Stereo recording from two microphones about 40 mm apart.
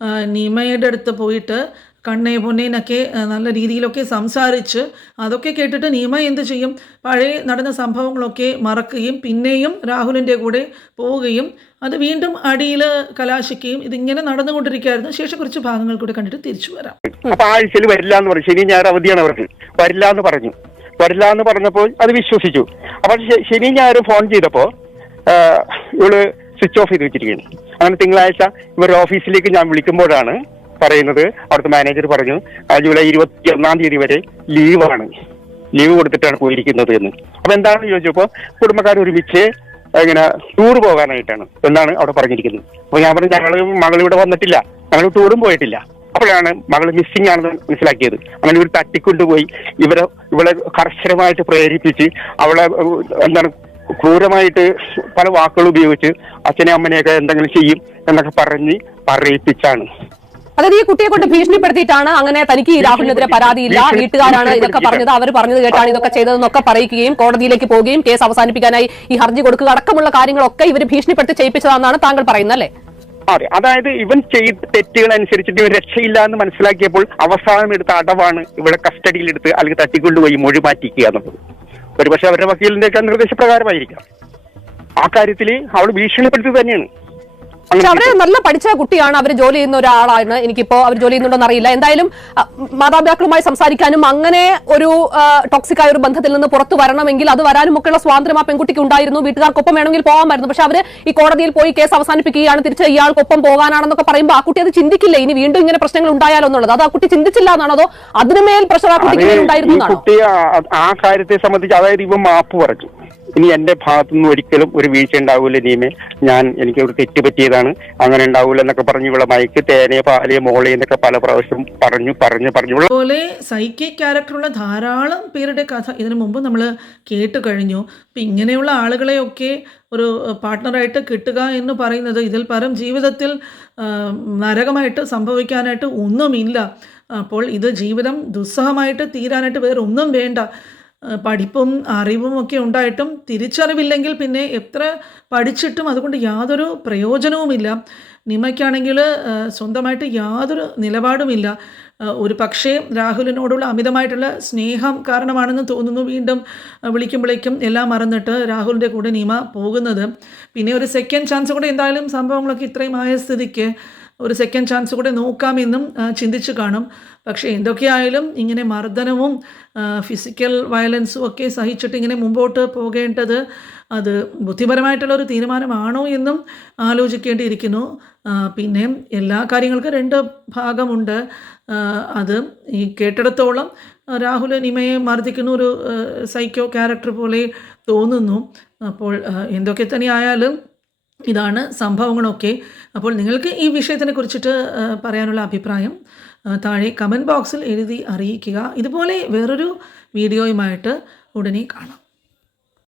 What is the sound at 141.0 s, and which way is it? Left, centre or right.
Speech, right.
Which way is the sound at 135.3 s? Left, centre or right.
Right.